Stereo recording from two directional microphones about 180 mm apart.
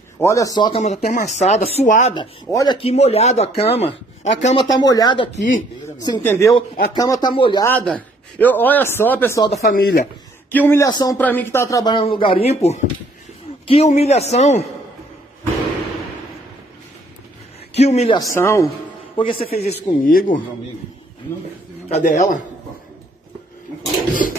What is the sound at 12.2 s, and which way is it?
A man's voice, 30° left (ahead or behind).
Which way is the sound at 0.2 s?
15° left (ahead or behind).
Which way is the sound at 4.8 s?
20° left (ahead or behind).